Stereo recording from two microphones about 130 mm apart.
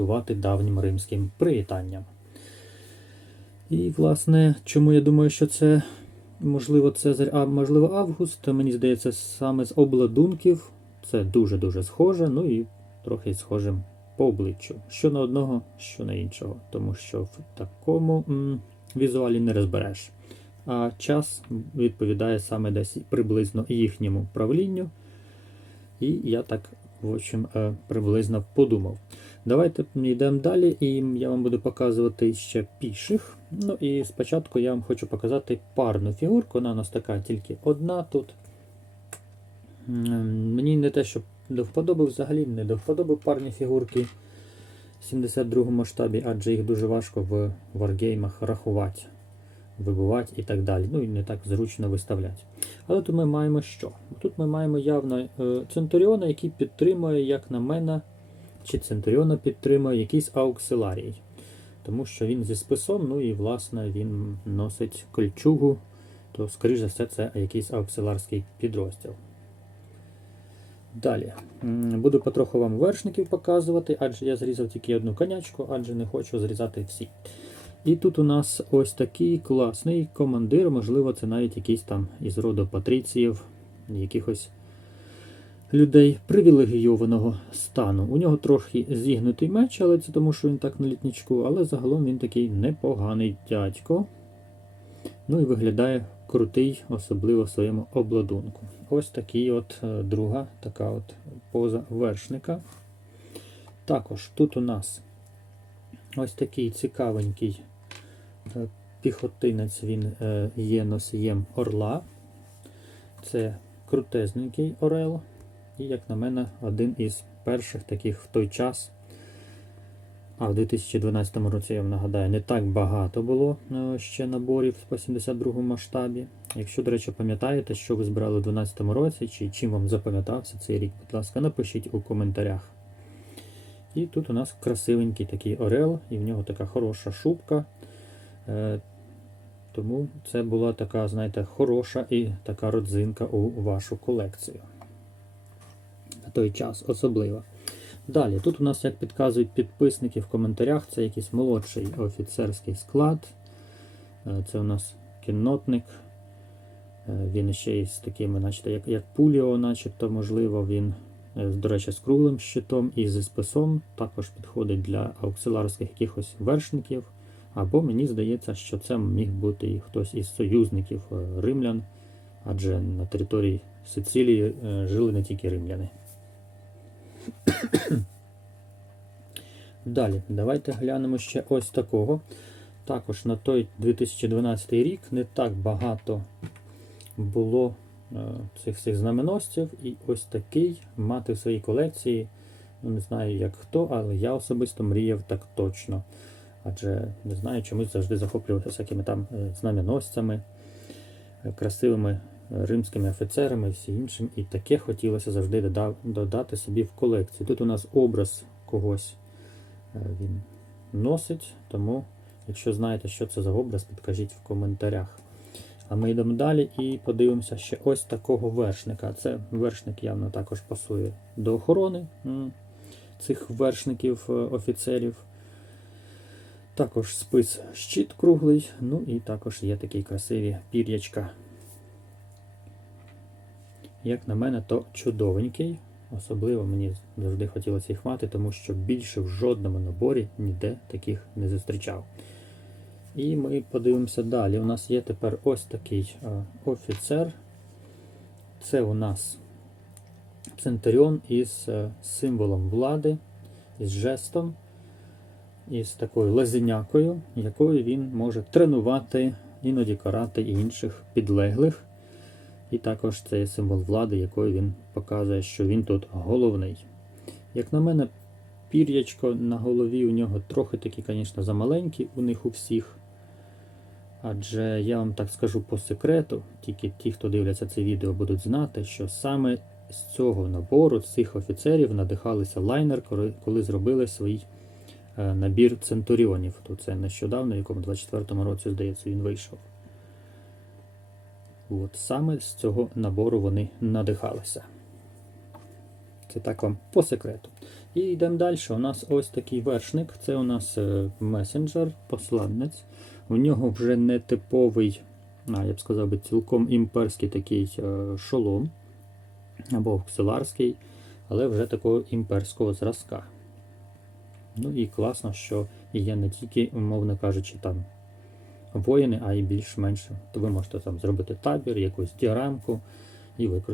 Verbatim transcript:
давнім римським привітанням. І, власне, чому я думаю, що це, можливо, Цезарь, а можливо, Август, то мені здається, саме з обладунків це дуже-дуже схоже, ну і трохи схожим по обличчю. Що на одного, що на іншого, тому що в такому м, візуалі не розбереш. А час відповідає саме десь приблизно їхньому правлінню. І я так, в общем, приблизно подумав. Давайте йдемо далі, і я вам буду показувати ще піших. Ну і спочатку я вам хочу показати парну фігурку. Вона у нас така тільки одна тут. Мені не те, що до вподоби, взагалі не до вподоби парні фігурки в сімдесят другому масштабі, адже їх дуже важко в варгеймах рахувати, вибивати і так далі. Ну і не так зручно виставляти. Але тут ми маємо що? Тут ми маємо явно Центуріона, який підтримує, як на мене, чи Центуріона підтримує якийсь ауксиларій. Тому що він зі списом, ну і власне він носить кольчугу, то скоріш за все це якийсь ауксиларський підрозділ. Далі. Буду потроху вам вершників показувати, адже я зрізав тільки одну конячку, адже не хочу зрізати всі. І тут у нас ось такий класний командир, можливо, це навіть якийсь там із роду патріціїв, якихось людей привілегійованого стану. У нього трохи зігнутий меч, але це тому, що він так на літничку, але загалом він такий непоганий дядько. Ну і виглядає крутий, особливо в своєму обладунку. Ось такий от друга така от поза вершника. Також тут у нас ось такий цікавенький піхотинець, він є носієм орла. Це крутезненький орел. І, як на мене, один із перших таких в той час. А в дві тисячі дванадцятому році, я вам нагадаю, не так багато було ще наборів по сімдесят другому масштабі. Якщо, до речі, пам'ятаєте, що ви збирали в дванадцятому році, чи чим вам запам'ятався цей рік, будь ласка, напишіть у коментарях. І тут у нас красивенький такий орел, і в нього така хороша шубка. Тому це була така, знаєте, хороша і така родзинка у вашу колекцію. На той час особливо. Далі, тут у нас, як підказують підписники в коментарях, це якийсь молодший офіцерський склад. Це у нас кіннотник. Він ще із такими, начебто, як, як Пуліо, начебто, можливо, він, до речі, з круглим щитом і зі списом. Також підходить для ауксиларських якихось вершників. Або мені здається, що це міг бути і хтось із союзників римлян, адже на території Сицилії жили не тільки римляни. Далі, давайте глянемо ще ось такого. Також на той дві тисячі дванадцятий рік не так багато було е, цих цих знаменосців. І ось такий мати в своїй колекції. Ну, не знаю як хто, але я особисто мріяв так точно. Адже, не знаю, чомусь завжди захоплювався всякими там знаменосцями, красивими римськими офіцерами і всі іншим. І таке хотілося завжди додати собі в колекцію. Тут у нас образ когось він носить, тому якщо знаєте, що це за образ, підкажіть в коментарях. А ми йдемо далі і подивимося ще ось такого вершника. Це вершник явно також пасує до охорони цих вершників офіцерів. Також спис щит круглий, ну і також є такі красиві пір'ячка. Як на мене, то чудовенький. Особливо мені завжди хотілося їх мати, тому що більше в жодному наборі ніде таких не зустрічав. І ми подивимося далі. У нас є тепер ось такий е, офіцер. Це у нас центуріон із е, символом влади, із жестом, із такою лазенякою, якою він може тренувати, іноді карати інших підлеглих. І також це є символ влади, якою він показує, що він тут головний. Як на мене, пір'ячко на голові у нього трохи такі, звісно, замаленькі у них у всіх. Адже я вам так скажу по секрету, тільки ті, хто дивляться це відео, будуть знати, що саме з цього набору, з цих офіцерів надихалися Лайнер, коли, коли зробили свій е, набір центуріонів. То це нещодавно, в якому двадцять четвертому році, здається, він вийшов. От саме з цього набору вони надихалися. Це так вам по секрету. І йдемо далі. У нас ось такий вершник. Це у нас месенджер, посланець. У нього вже не типовий, а я б сказав би, цілком імперський такий шолом. Або оксиларський, але вже такого імперського зразка. Ну і класно, що є не тільки, умовно кажучи, там воїни, а й більш-менш. То ви можете там зробити табір, якусь дірамку і використати.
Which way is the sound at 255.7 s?
10° left (ahead or behind).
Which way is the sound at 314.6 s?
15° left (ahead or behind).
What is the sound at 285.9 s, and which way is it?
Speech, 20° left (ahead or behind).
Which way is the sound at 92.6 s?
10° left (ahead or behind).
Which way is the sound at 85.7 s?
10° left (ahead or behind).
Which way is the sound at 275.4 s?
10° left (ahead or behind).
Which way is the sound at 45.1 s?
25° left (ahead or behind).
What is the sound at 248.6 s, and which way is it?
Speech, centre (ahead or behind).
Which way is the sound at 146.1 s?
25° left (ahead or behind).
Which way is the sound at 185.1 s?
5° left (ahead or behind).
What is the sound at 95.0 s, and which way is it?
Speech, 25° left (ahead or behind).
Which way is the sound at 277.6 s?
15° left (ahead or behind).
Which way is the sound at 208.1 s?
25° left (ahead or behind).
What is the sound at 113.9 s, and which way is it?
Speech, 15° left (ahead or behind).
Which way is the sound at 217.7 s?
10° left (ahead or behind).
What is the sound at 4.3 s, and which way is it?
Speech, centre (ahead or behind).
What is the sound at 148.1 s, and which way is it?
Speech, 5° left (ahead or behind).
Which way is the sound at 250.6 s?
15° left (ahead or behind).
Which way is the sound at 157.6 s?
15° left (ahead or behind).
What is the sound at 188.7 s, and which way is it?
Speech, 20° left (ahead or behind).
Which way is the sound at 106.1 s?
5° left (ahead or behind).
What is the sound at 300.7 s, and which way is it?
Speech, 5° left (ahead or behind).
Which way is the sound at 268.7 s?
Centre (ahead or behind).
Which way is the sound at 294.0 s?
15° left (ahead or behind).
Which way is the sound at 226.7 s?
15° left (ahead or behind).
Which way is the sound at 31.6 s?
20° left (ahead or behind).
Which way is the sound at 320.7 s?
5° left (ahead or behind).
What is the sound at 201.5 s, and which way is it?
Speech, 5° left (ahead or behind).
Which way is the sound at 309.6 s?
20° left (ahead or behind).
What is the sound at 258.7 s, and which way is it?
Speech, 15° left (ahead or behind).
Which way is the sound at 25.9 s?
20° left (ahead or behind).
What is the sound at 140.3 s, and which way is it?
Speech, 15° left (ahead or behind).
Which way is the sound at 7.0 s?
20° left (ahead or behind).